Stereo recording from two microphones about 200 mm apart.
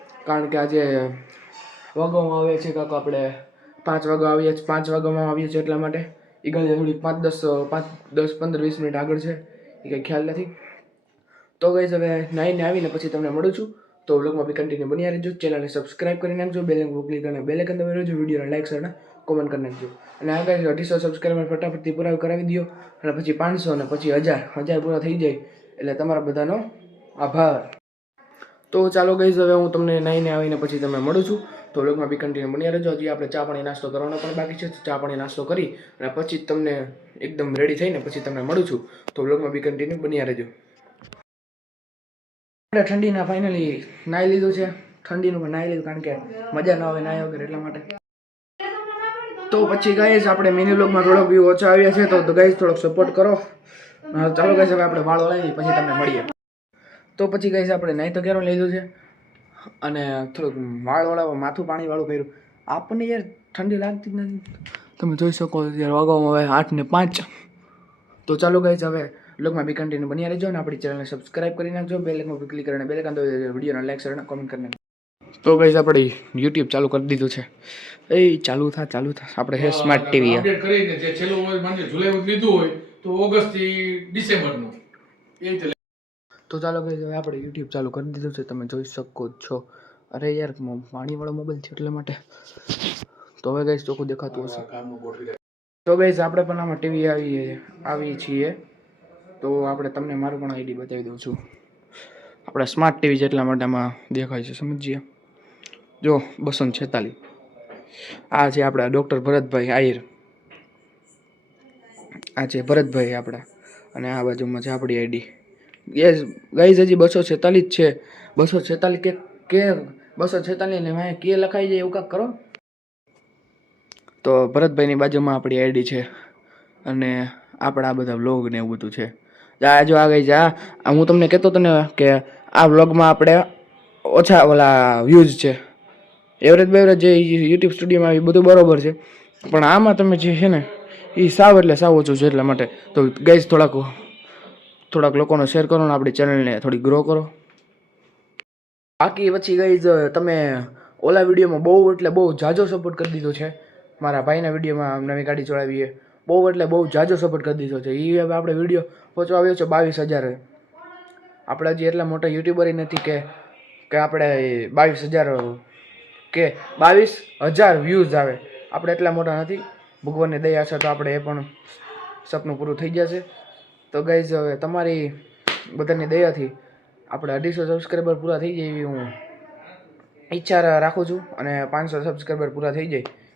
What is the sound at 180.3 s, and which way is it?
Speech, 5° right (ahead or behind).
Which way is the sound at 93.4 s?
15° left (ahead or behind).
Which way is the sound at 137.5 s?
10° left (ahead or behind).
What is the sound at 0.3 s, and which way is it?
Speech, 10° right (ahead or behind).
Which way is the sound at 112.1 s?
5° left (ahead or behind).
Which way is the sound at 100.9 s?
20° right (ahead or behind).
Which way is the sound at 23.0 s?
5° right (ahead or behind).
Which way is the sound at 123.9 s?
5° left (ahead or behind).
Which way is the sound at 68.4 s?
15° left (ahead or behind).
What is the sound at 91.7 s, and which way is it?
Speech, 25° left (ahead or behind).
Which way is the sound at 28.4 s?
10° left (ahead or behind).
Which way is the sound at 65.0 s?
15° right (ahead or behind).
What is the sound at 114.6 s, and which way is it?
A man's voice, 5° left (ahead or behind).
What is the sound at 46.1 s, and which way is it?
Speech, 5° right (ahead or behind).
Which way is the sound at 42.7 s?
Centre (ahead or behind).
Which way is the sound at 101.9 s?
5° left (ahead or behind).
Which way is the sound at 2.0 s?
Centre (ahead or behind).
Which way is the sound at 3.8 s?
10° right (ahead or behind).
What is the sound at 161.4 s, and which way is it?
Speech, 10° right (ahead or behind).